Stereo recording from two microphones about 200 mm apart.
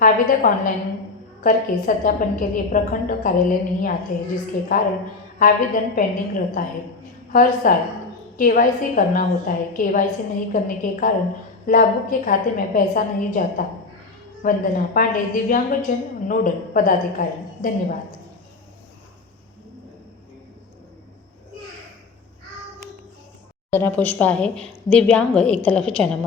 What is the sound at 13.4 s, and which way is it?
A woman's voice, 40° left (ahead or behind).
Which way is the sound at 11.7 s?
40° left (ahead or behind).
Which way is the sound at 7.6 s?
40° left (ahead or behind).